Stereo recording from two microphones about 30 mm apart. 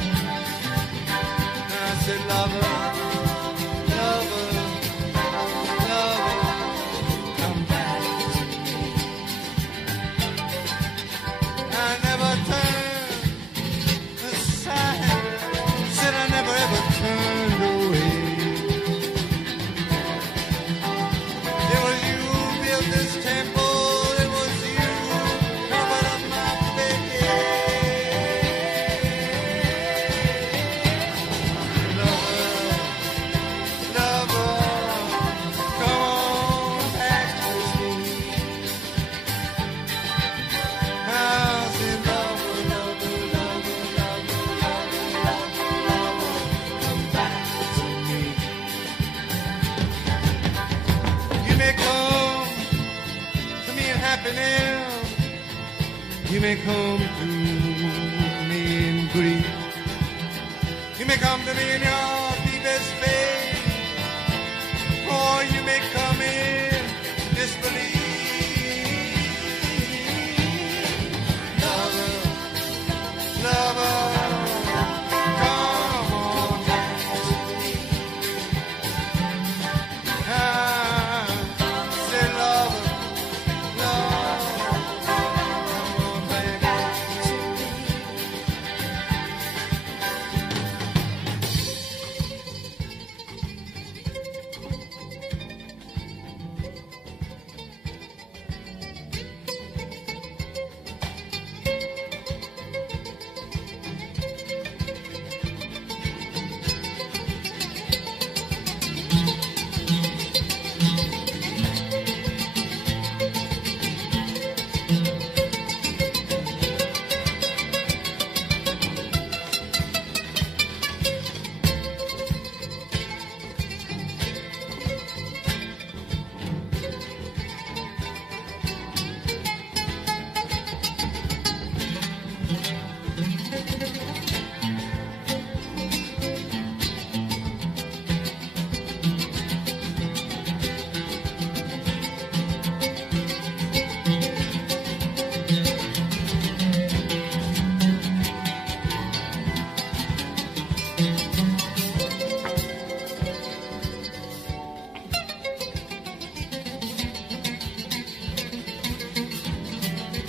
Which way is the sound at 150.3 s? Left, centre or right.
Centre.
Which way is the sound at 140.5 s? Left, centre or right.
Centre.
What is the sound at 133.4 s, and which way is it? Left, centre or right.
Music, centre.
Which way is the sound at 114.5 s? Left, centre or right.
Centre.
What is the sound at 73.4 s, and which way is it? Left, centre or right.
Music, centre.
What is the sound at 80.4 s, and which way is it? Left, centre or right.
Music, centre.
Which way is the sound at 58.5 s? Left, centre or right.
Centre.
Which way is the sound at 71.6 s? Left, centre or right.
Centre.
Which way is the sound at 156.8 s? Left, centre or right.
Centre.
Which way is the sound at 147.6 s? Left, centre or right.
Right.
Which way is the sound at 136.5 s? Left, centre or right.
Centre.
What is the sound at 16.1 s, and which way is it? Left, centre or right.
Music, right.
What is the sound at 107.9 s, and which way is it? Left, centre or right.
Music, right.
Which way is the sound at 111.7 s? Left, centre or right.
Right.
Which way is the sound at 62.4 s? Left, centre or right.
Right.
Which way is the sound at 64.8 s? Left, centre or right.
Centre.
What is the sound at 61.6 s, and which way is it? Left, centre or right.
Music, right.